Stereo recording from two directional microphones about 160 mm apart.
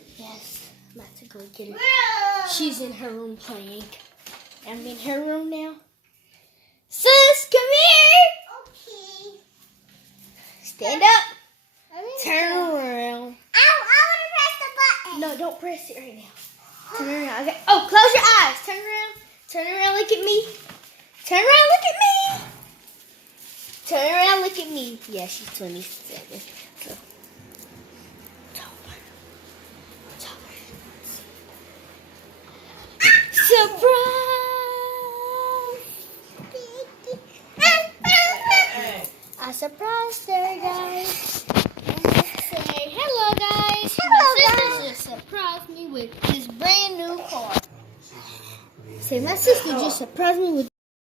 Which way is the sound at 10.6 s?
20° left (ahead or behind).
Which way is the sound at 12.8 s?
15° left (ahead or behind).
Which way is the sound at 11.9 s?
35° left (ahead or behind).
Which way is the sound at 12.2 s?
45° left (ahead or behind).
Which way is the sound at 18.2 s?
15° left (ahead or behind).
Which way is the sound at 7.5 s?
30° left (ahead or behind).